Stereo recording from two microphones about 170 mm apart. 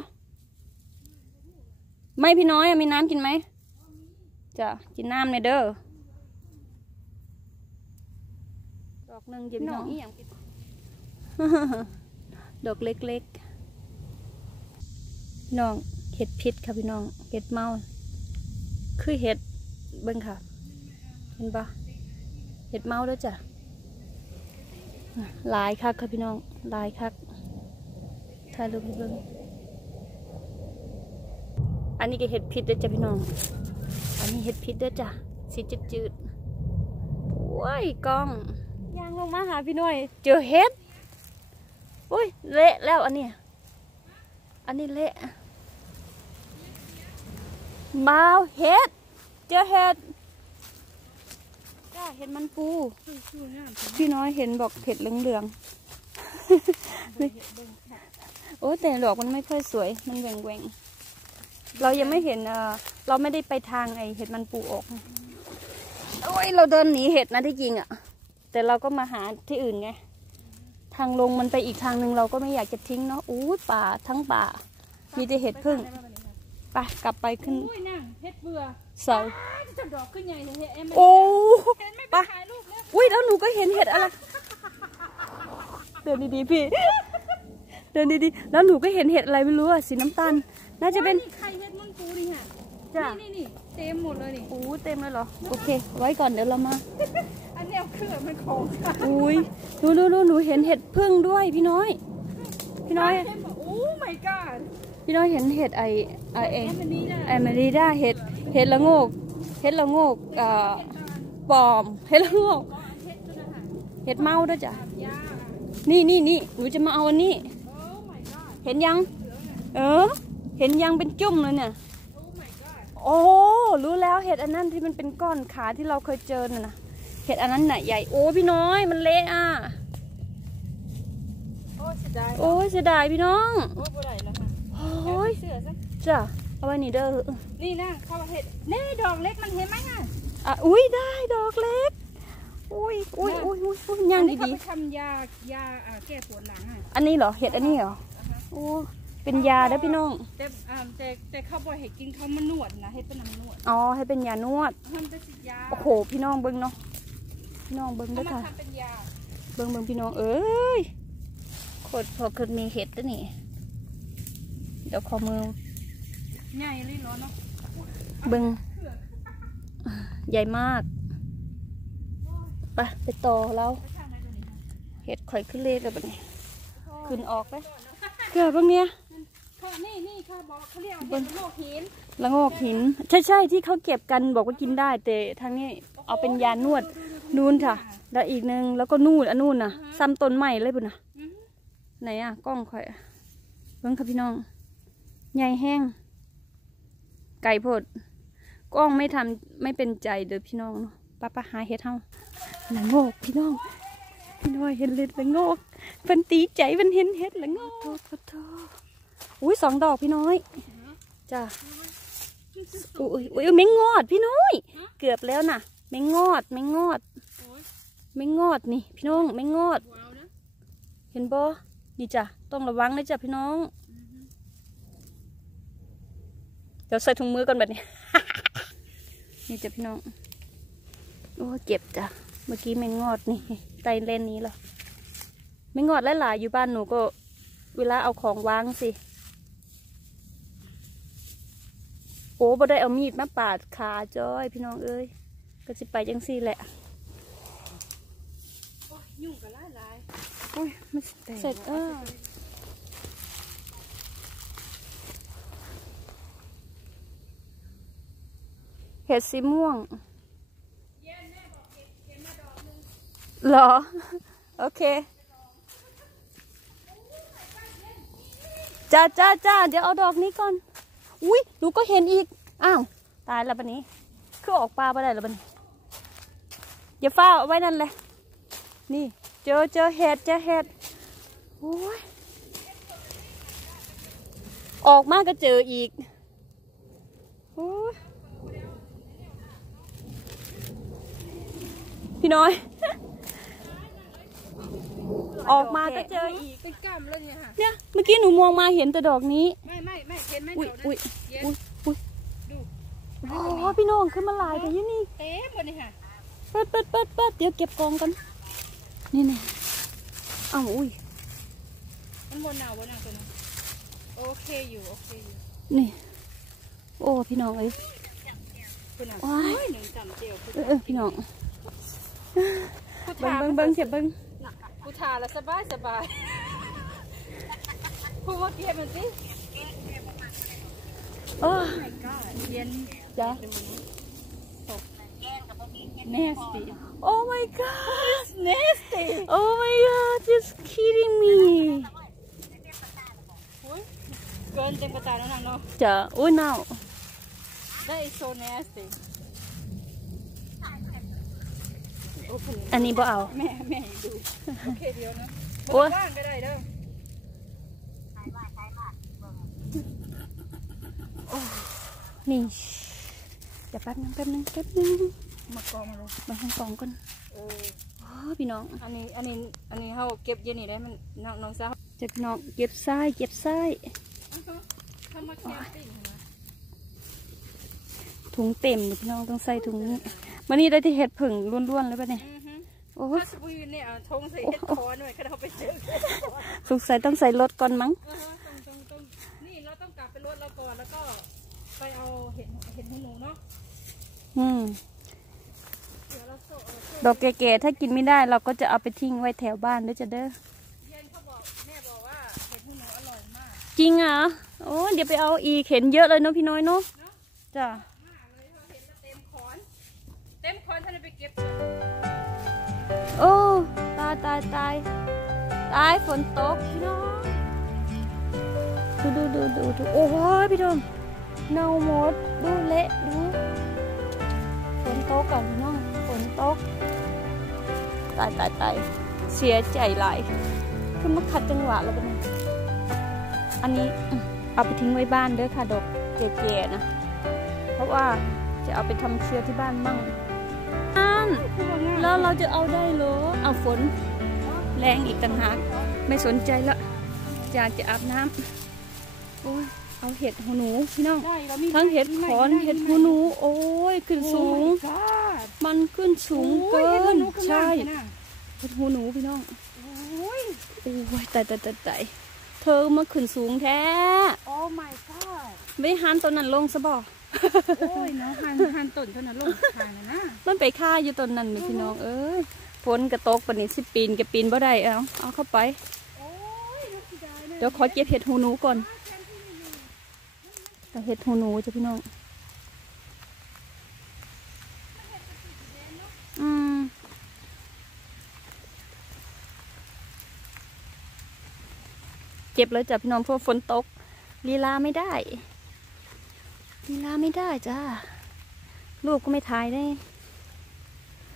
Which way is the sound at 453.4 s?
40° right (ahead or behind).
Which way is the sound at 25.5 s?
Centre (ahead or behind).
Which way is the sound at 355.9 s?
60° right (ahead or behind).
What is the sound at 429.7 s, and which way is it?
Speech, 5° right (ahead or behind).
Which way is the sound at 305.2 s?
50° left (ahead or behind).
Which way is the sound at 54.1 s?
15° right (ahead or behind).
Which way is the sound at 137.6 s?
40° left (ahead or behind).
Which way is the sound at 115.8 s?
20° right (ahead or behind).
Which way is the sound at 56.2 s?
15° right (ahead or behind).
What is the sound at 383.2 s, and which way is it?
A woman's voice, 55° left (ahead or behind).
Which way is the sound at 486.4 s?
10° right (ahead or behind).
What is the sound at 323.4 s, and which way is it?
A woman's voice, 15° right (ahead or behind).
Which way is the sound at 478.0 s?
45° right (ahead or behind).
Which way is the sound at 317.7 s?
60° left (ahead or behind).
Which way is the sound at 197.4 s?
Centre (ahead or behind).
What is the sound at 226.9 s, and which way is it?
Speech, centre (ahead or behind).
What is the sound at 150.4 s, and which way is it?
Speech, 90° right.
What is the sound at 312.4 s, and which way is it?
Speech, 50° left (ahead or behind).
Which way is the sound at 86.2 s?
Centre (ahead or behind).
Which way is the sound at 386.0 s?
10° right (ahead or behind).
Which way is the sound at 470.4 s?
35° right (ahead or behind).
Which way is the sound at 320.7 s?
20° right (ahead or behind).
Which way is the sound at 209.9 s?
15° right (ahead or behind).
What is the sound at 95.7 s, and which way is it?
Speech, 25° right (ahead or behind).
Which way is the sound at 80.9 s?
Centre (ahead or behind).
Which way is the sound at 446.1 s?
55° right (ahead or behind).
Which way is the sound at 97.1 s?
15° left (ahead or behind).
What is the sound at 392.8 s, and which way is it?
Speech, 55° left (ahead or behind).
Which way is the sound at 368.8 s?
25° left (ahead or behind).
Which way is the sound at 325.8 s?
25° right (ahead or behind).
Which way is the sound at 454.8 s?
50° left (ahead or behind).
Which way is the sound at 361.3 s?
Centre (ahead or behind).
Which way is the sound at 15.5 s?
Centre (ahead or behind).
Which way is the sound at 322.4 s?
15° right (ahead or behind).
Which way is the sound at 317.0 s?
30° right (ahead or behind).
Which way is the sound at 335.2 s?
30° right (ahead or behind).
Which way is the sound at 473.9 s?
30° right (ahead or behind).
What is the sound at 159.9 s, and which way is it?
Speech, 5° left (ahead or behind).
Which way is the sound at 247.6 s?
25° right (ahead or behind).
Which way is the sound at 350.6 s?
25° right (ahead or behind).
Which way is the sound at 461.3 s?
40° right (ahead or behind).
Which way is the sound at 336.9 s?
10° right (ahead or behind).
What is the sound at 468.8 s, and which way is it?
Speech, 75° left (ahead or behind).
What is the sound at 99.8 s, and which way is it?
Speech, 25° right (ahead or behind).